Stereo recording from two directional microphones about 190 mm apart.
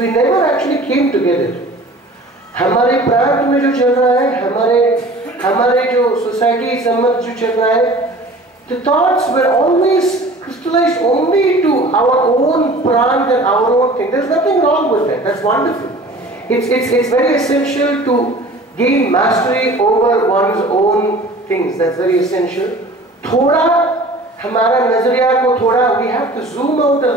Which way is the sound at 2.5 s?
5° left (ahead or behind).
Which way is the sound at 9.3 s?
20° left (ahead or behind).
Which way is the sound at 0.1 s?
15° left (ahead or behind).